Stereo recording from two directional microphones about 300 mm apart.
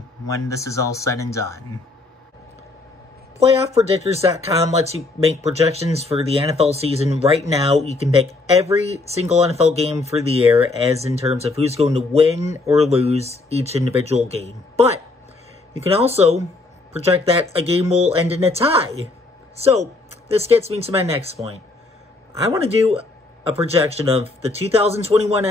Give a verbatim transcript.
when this is all said and done. Playoff Predictors dot com lets you make projections for the N F L season. Right now, you can pick every single N F L game for the year, as in terms of who's going to win or lose each individual game. But you can also project that a game will end in a tie. So, this gets me to my next point. I want to do a projection of the two thousand twenty-one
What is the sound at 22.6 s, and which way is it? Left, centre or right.
Speech, centre.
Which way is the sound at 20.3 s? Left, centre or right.
Centre.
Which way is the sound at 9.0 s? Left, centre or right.
Right.